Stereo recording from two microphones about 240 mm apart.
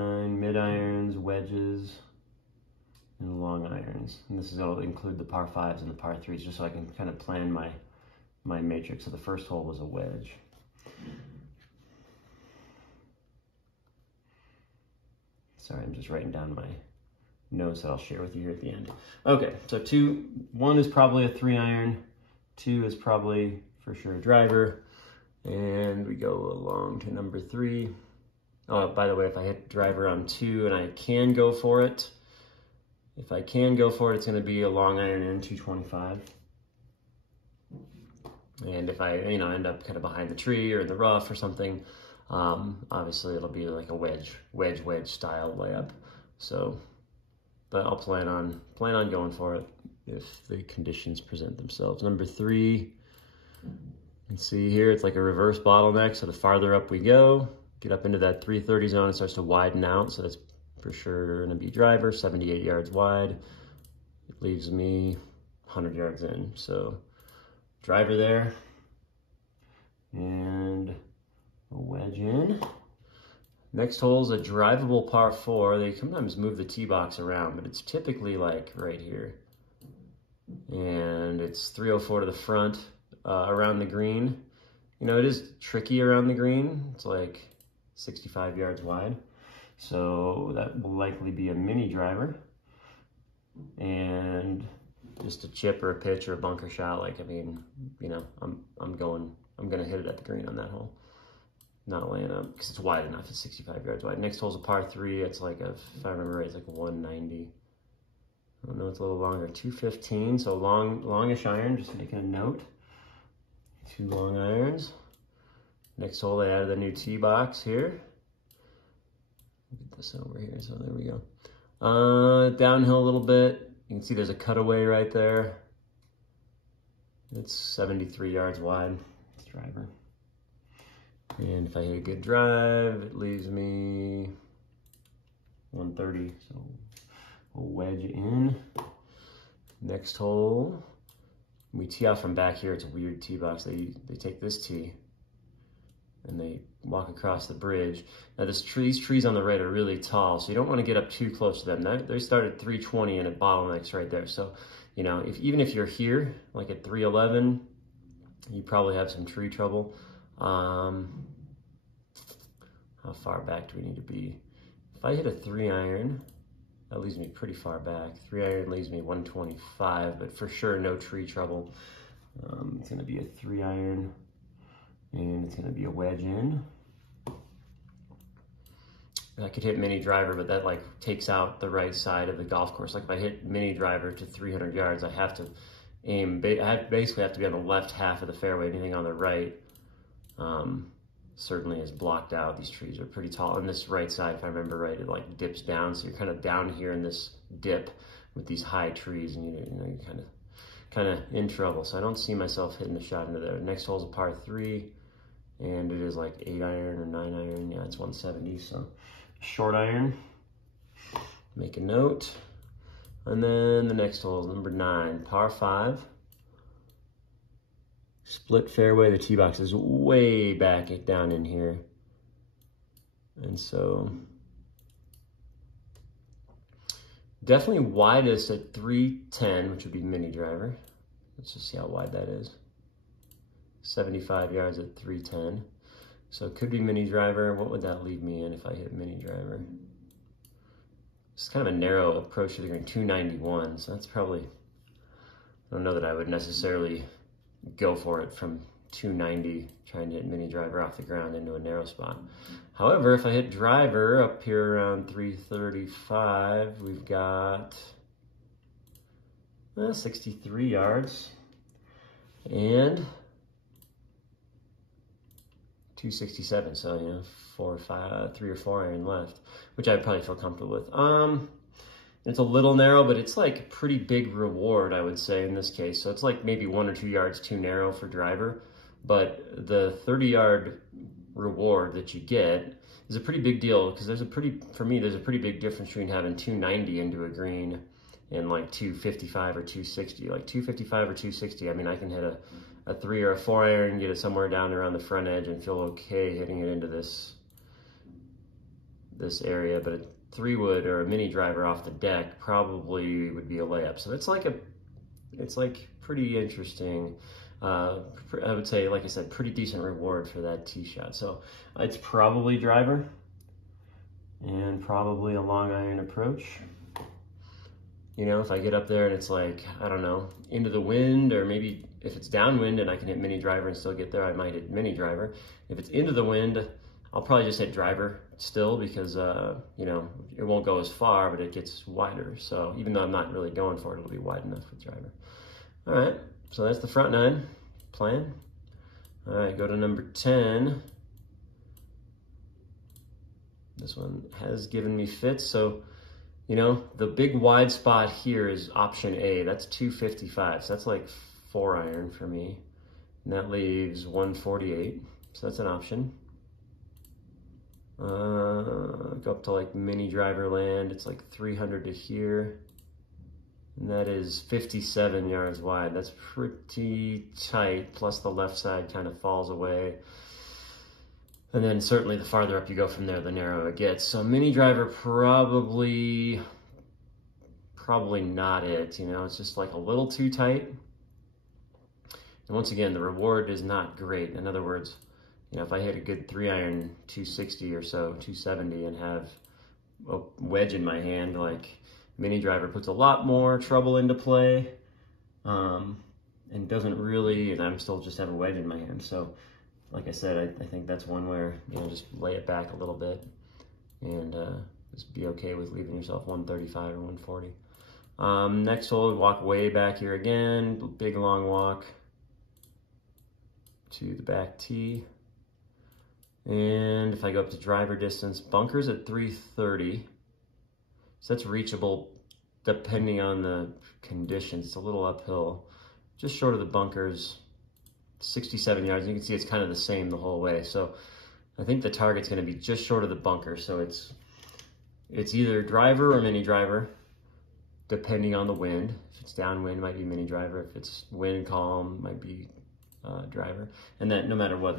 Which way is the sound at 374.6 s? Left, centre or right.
Centre.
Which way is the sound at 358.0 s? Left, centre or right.
Centre.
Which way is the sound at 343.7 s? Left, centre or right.
Centre.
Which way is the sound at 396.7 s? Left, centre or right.
Left.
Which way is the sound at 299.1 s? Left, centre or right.
Centre.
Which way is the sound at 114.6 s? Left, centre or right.
Centre.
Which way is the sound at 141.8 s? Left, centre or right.
Centre.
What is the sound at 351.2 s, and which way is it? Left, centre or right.
Speech, centre.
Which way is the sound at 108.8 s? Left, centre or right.
Centre.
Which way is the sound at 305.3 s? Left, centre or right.
Centre.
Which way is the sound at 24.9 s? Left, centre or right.
Centre.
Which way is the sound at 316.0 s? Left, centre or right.
Left.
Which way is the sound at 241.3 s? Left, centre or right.
Centre.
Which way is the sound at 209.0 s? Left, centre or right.
Left.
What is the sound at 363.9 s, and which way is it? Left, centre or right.
Speech, centre.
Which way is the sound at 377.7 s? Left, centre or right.
Centre.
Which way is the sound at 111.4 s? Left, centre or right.
Left.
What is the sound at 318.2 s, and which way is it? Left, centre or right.
Speech, centre.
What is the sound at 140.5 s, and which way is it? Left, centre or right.
Clicking, centre.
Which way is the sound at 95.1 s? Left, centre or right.
Left.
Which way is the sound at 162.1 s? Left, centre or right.
Centre.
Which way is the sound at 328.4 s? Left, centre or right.
Centre.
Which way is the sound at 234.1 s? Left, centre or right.
Centre.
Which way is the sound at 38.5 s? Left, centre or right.
Centre.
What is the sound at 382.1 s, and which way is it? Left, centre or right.
Speech, centre.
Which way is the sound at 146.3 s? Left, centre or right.
Left.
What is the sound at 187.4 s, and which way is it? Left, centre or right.
Speech, centre.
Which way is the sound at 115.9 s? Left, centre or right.
Centre.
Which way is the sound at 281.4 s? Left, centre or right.
Centre.